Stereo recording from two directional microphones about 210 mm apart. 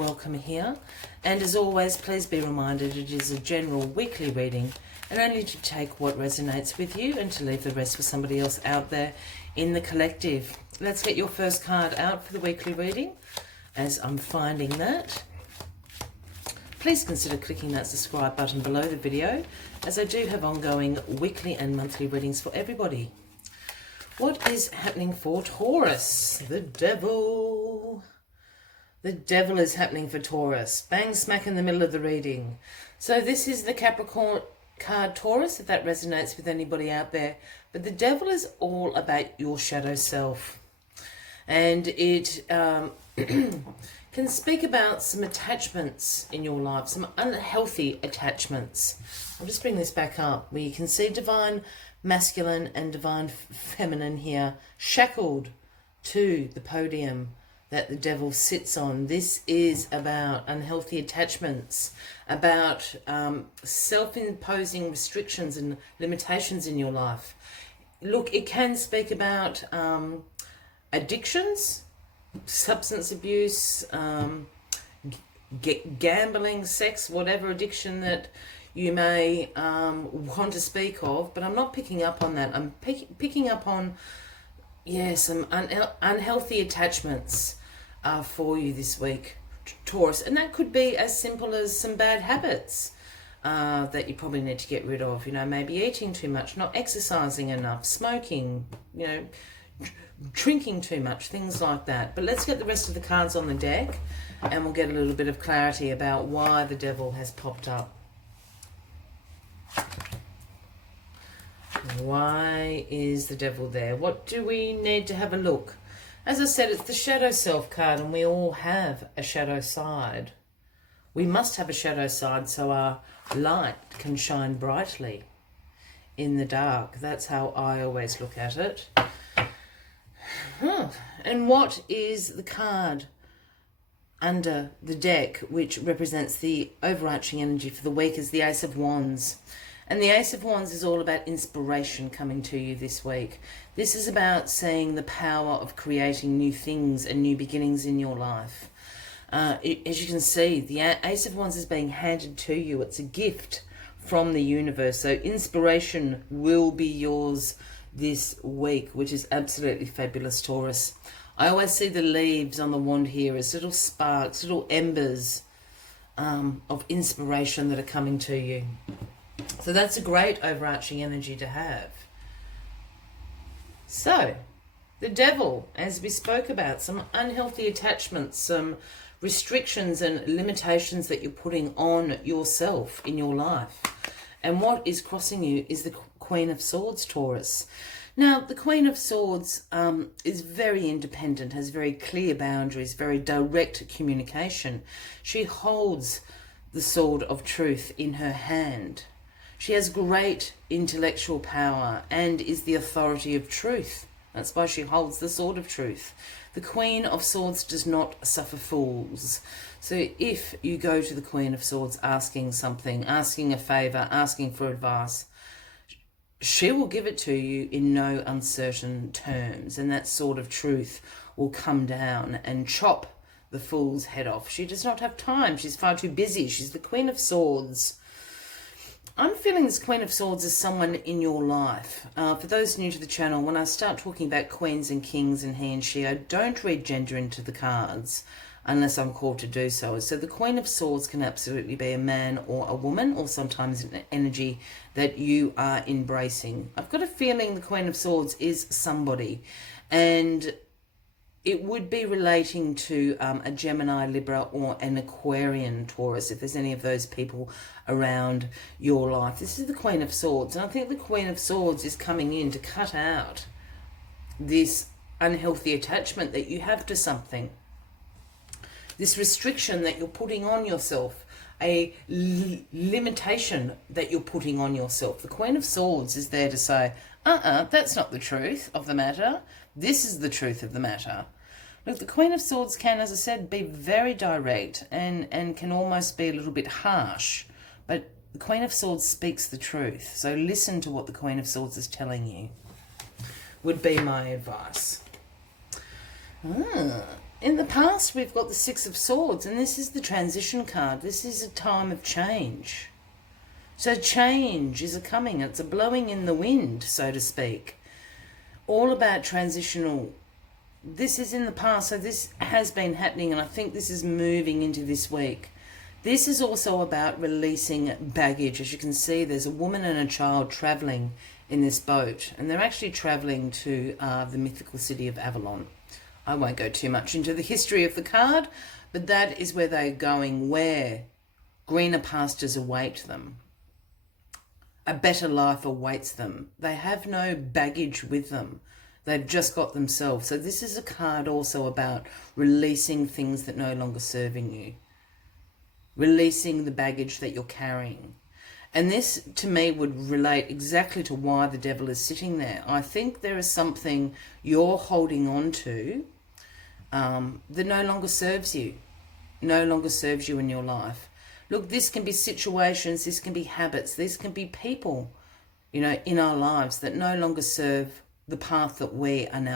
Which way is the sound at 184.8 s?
45° left (ahead or behind).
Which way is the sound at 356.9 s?
45° left (ahead or behind).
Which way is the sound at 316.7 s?
45° left (ahead or behind).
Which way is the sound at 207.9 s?
45° left (ahead or behind).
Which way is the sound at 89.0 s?
50° left (ahead or behind).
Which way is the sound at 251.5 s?
45° left (ahead or behind).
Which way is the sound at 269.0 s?
45° left (ahead or behind).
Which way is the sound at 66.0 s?
50° left (ahead or behind).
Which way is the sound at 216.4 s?
45° left (ahead or behind).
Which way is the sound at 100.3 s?
50° left (ahead or behind).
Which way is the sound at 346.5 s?
45° left (ahead or behind).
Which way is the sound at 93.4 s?
45° left (ahead or behind).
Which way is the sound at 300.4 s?
45° left (ahead or behind).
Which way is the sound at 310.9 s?
45° left (ahead or behind).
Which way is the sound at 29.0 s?
40° left (ahead or behind).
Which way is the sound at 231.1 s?
45° left (ahead or behind).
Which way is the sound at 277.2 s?
40° left (ahead or behind).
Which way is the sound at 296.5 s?
40° left (ahead or behind).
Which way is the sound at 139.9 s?
45° left (ahead or behind).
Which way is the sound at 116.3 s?
45° left (ahead or behind).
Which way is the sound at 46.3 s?
45° left (ahead or behind).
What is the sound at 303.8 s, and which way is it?
Speech, 45° left (ahead or behind).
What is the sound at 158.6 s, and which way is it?
Speech, 45° left (ahead or behind).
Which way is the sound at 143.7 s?
45° left (ahead or behind).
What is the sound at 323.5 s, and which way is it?
Speech, 45° left (ahead or behind).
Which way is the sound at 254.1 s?
45° left (ahead or behind).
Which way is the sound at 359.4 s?
45° left (ahead or behind).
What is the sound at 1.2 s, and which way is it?
Speech, 45° left (ahead or behind).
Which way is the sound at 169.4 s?
40° left (ahead or behind).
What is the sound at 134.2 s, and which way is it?
Speech, 40° left (ahead or behind).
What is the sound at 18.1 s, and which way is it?
Speech, 45° left (ahead or behind).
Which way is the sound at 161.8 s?
45° left (ahead or behind).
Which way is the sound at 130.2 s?
50° left (ahead or behind).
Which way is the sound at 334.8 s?
45° left (ahead or behind).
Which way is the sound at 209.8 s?
45° left (ahead or behind).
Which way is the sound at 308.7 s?
45° left (ahead or behind).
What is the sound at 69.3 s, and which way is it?
Speech, 45° left (ahead or behind).